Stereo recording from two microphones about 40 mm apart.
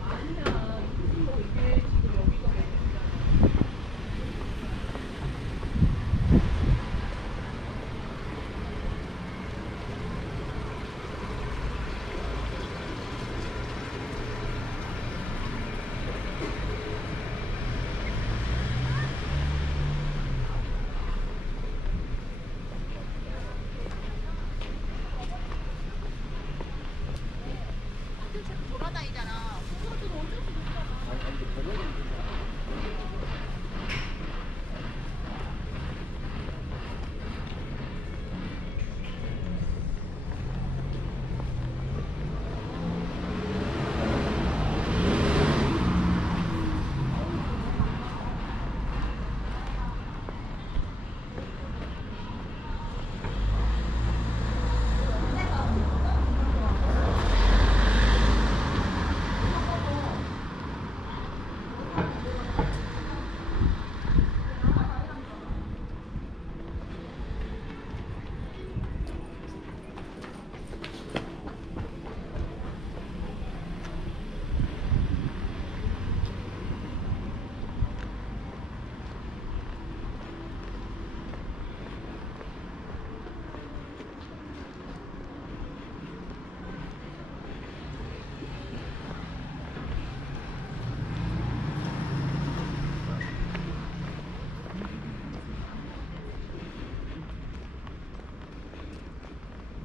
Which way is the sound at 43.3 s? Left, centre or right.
Centre.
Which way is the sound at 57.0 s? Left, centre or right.
Right.